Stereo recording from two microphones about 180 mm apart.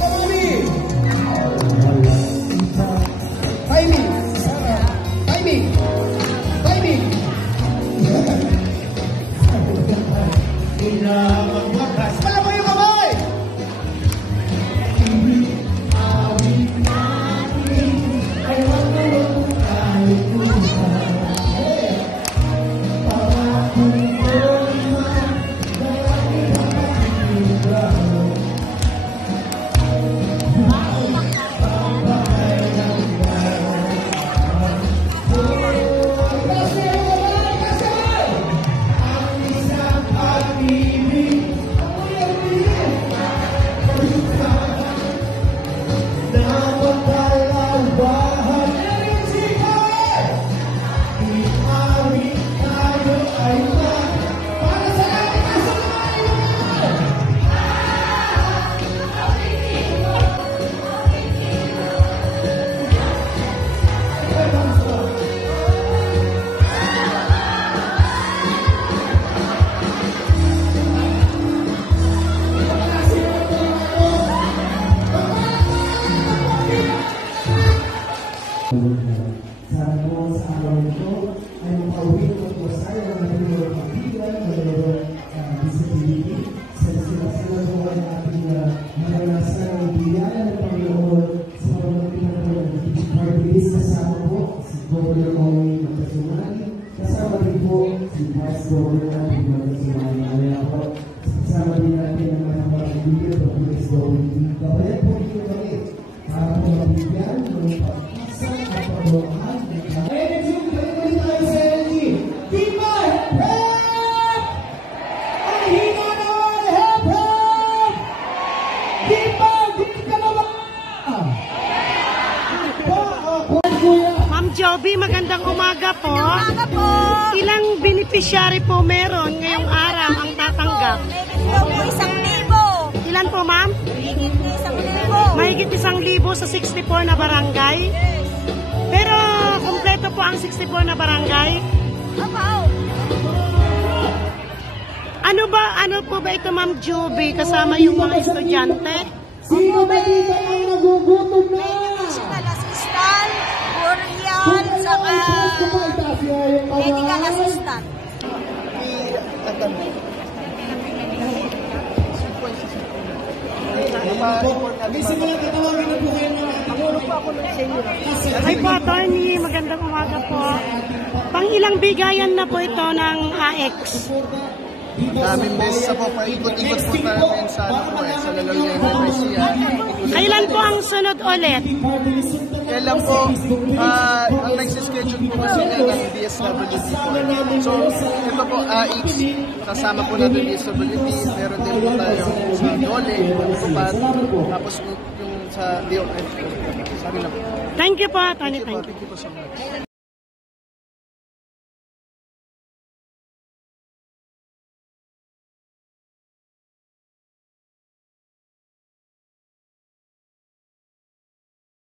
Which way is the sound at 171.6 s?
10° right (ahead or behind).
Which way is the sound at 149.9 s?
5° right (ahead or behind).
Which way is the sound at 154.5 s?
10° right (ahead or behind).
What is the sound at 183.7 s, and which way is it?
Speech, 10° right (ahead or behind).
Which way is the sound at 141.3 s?
10° right (ahead or behind).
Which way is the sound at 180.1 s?
5° right (ahead or behind).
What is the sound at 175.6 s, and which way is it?
Speech, 15° right (ahead or behind).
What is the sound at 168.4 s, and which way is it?
Speech, 15° right (ahead or behind).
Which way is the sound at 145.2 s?
10° right (ahead or behind).